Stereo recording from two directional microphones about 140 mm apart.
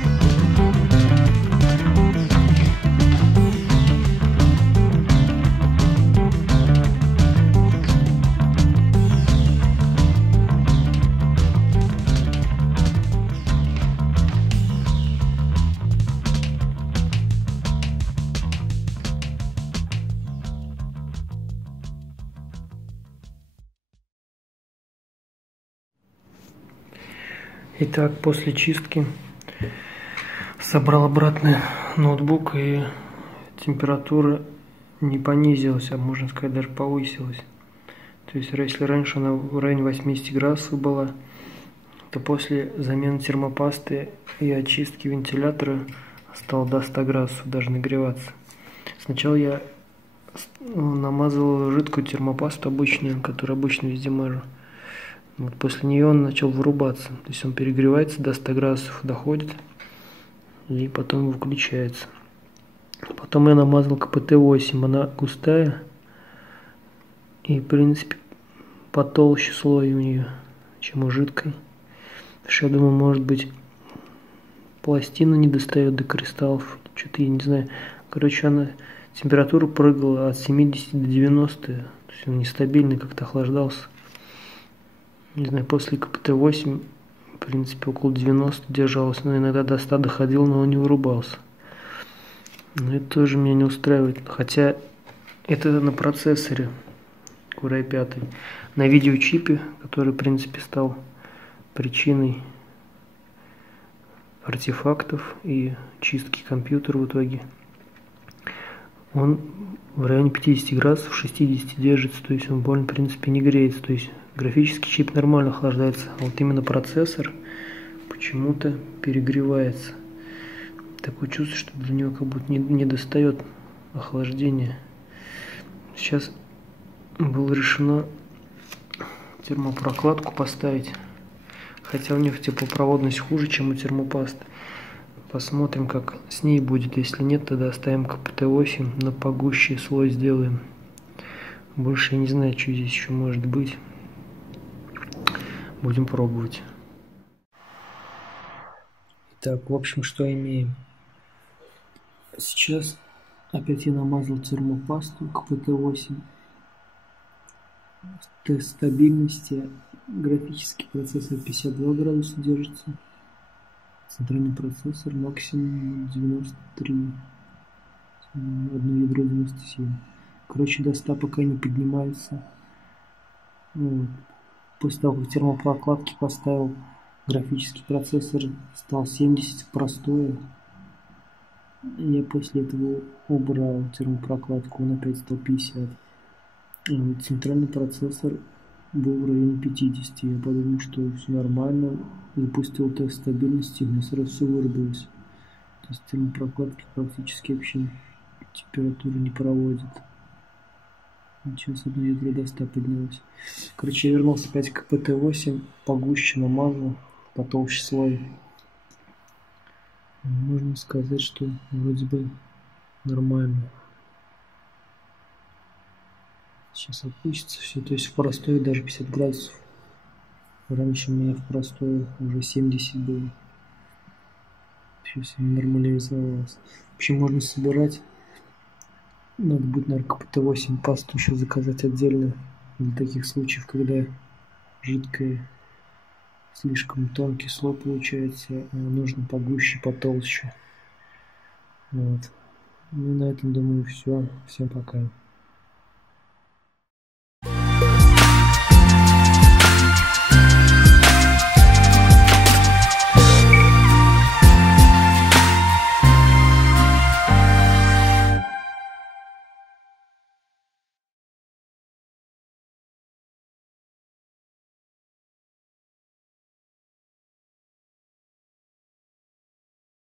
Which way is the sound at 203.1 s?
5° right (ahead or behind).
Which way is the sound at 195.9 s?
10° right (ahead or behind).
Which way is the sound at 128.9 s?
20° left (ahead or behind).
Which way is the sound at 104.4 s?
10° left (ahead or behind).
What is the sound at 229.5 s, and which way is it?
Speech, centre (ahead or behind).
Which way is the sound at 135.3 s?
5° left (ahead or behind).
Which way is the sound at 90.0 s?
5° left (ahead or behind).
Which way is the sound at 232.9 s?
5° right (ahead or behind).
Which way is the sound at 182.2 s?
10° right (ahead or behind).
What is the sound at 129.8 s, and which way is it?
Speech, centre (ahead or behind).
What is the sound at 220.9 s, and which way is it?
Speech, 10° right (ahead or behind).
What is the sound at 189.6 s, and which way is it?
Speech, 5° right (ahead or behind).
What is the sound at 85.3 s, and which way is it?
Speech, 10° left (ahead or behind).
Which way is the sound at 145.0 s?
5° left (ahead or behind).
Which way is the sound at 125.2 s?
5° left (ahead or behind).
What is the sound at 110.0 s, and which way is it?
Speech, 15° left (ahead or behind).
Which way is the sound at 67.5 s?
10° left (ahead or behind).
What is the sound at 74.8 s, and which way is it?
Speech, 5° left (ahead or behind).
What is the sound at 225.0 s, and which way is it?
Speech, 10° right (ahead or behind).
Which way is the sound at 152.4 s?
15° right (ahead or behind).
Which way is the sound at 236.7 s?
Centre (ahead or behind).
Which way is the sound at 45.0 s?
10° right (ahead or behind).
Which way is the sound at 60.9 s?
5° left (ahead or behind).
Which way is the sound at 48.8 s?
Centre (ahead or behind).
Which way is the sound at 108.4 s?
15° left (ahead or behind).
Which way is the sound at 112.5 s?
15° left (ahead or behind).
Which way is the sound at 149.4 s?
5° right (ahead or behind).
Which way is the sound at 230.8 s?
20° left (ahead or behind).